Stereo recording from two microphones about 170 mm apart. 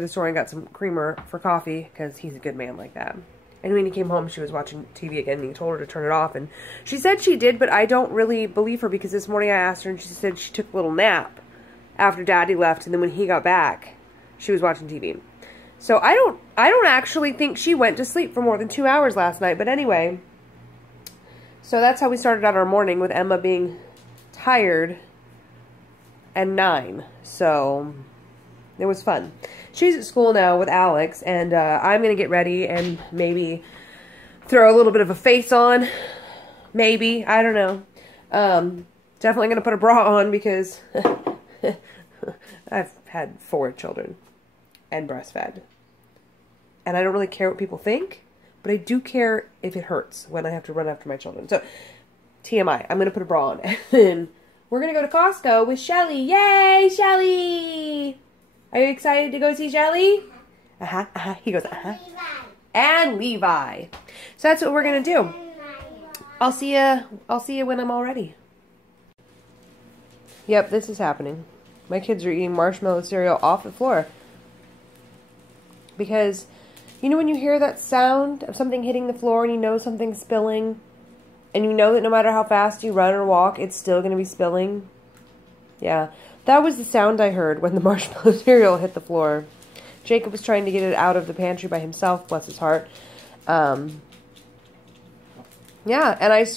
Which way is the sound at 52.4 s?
10° left (ahead or behind).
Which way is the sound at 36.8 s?
5° left (ahead or behind).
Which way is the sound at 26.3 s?
10° left (ahead or behind).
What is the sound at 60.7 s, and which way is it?
A woman's voice, 10° left (ahead or behind).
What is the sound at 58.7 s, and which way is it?
A woman's voice, 25° left (ahead or behind).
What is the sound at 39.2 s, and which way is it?
A woman's voice, 10° left (ahead or behind).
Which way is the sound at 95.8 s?
5° left (ahead or behind).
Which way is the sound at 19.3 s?
10° left (ahead or behind).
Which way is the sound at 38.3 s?
20° left (ahead or behind).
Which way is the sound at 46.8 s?
15° left (ahead or behind).